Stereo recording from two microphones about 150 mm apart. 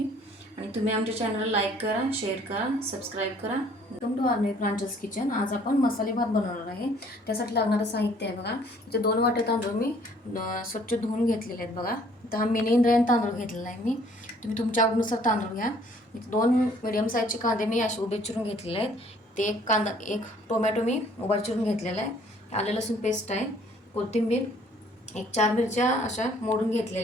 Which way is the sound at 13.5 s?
60° left (ahead or behind).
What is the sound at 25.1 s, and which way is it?
A woman's voice, 50° left (ahead or behind).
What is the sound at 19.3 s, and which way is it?
A woman's voice, 60° left (ahead or behind).